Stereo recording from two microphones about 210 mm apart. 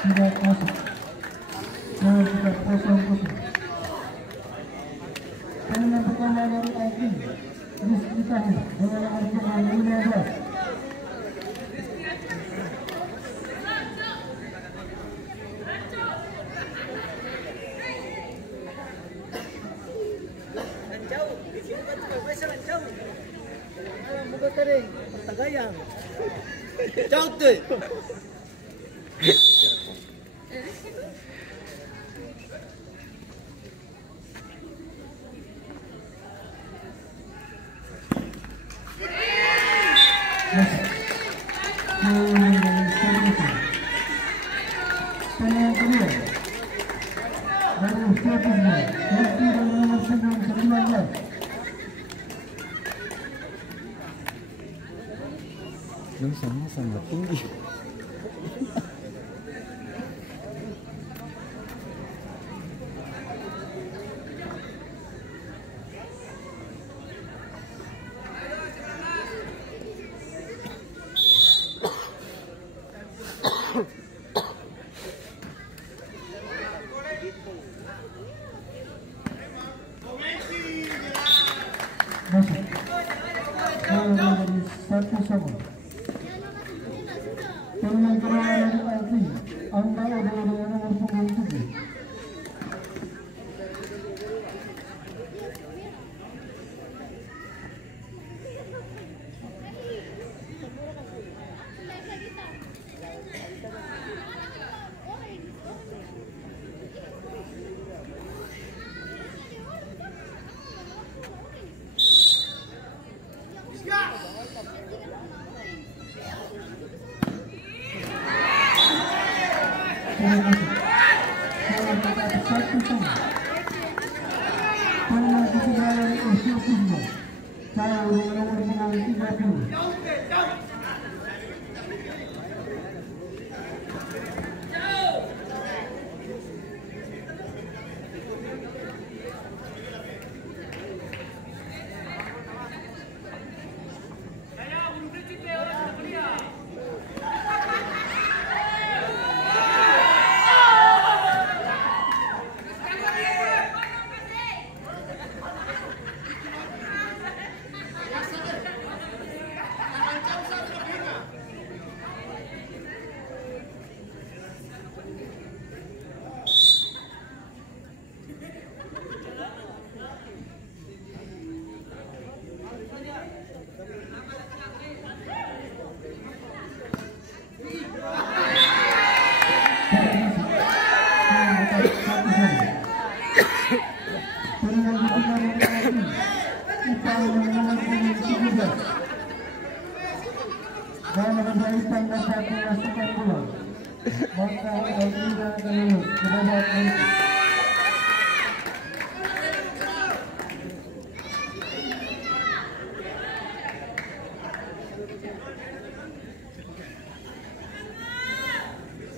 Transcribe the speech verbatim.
Jangan juga kosong-kosong. Dengan pertama dari Adi Rizky Tahir dengan artian lima belas. Jauh, di sini kan juga biasa jauh. Alam muka kering, Tagayang. Jauh tu. Yang sama sangat tinggi. Satu sama. Dengan kerana arti anda ada dengan hubungan tubuh.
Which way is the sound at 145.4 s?
45° left (ahead or behind).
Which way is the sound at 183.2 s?
55° left (ahead or behind).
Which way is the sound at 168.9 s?
40° left (ahead or behind).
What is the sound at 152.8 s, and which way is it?
Chatter, 45° left (ahead or behind).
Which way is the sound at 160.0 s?
40° left (ahead or behind).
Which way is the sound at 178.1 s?
50° left (ahead or behind).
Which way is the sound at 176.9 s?
10° left (ahead or behind).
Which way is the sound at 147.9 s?
45° left (ahead or behind).